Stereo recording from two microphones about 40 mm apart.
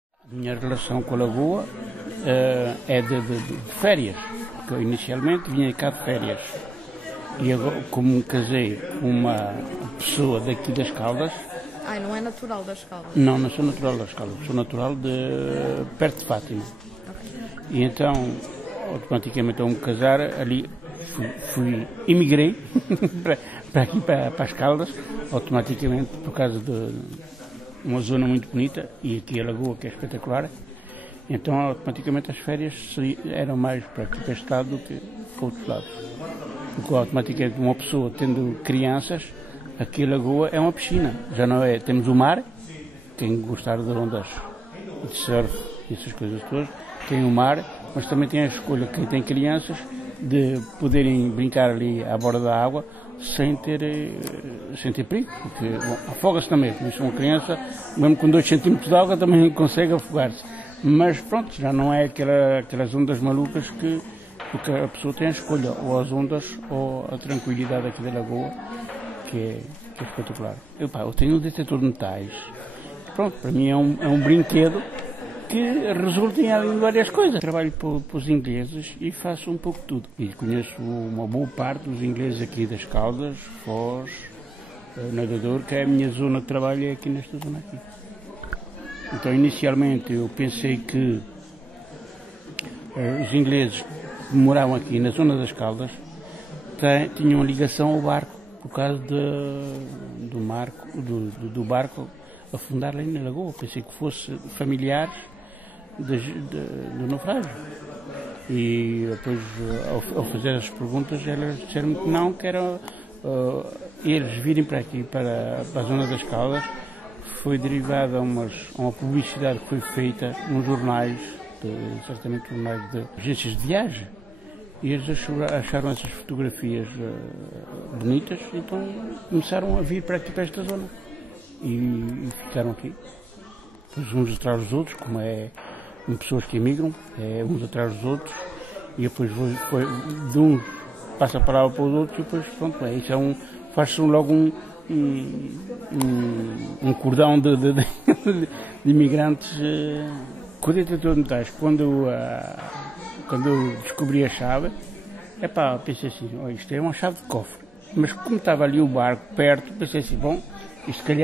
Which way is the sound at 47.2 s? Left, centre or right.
Right.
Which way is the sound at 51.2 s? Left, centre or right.
Right.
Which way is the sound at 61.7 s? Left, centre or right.
Right.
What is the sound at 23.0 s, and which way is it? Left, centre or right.
A man's voice, right.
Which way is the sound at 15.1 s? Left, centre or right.
Right.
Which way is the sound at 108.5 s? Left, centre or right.
Right.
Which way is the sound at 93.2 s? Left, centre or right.
Right.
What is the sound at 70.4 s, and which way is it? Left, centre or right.
Speech, right.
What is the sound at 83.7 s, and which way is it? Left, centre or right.
Speech, right.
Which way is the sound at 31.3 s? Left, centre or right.
Right.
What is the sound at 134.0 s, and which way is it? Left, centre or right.
A man's voice, right.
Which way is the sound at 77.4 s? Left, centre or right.
Right.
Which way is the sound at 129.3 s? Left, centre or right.
Right.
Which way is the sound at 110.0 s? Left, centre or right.
Right.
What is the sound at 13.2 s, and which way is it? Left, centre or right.
A man's voice, right.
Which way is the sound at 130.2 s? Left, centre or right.
Right.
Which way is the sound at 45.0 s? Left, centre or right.
Right.